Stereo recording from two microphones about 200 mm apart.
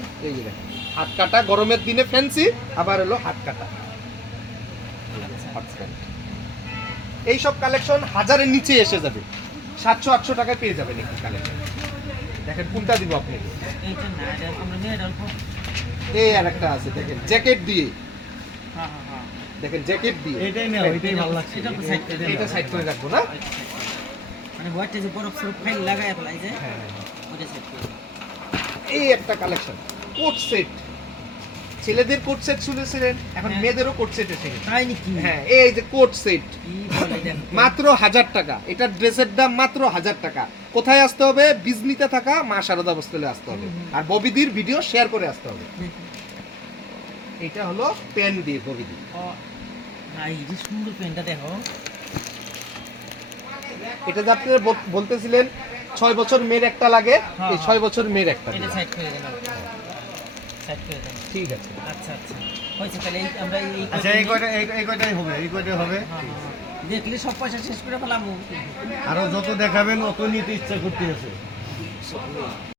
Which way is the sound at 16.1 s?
20° right (ahead or behind).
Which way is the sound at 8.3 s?
20° right (ahead or behind).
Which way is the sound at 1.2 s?
15° right (ahead or behind).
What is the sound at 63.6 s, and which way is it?
A man's voice, 10° right (ahead or behind).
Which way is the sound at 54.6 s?
20° right (ahead or behind).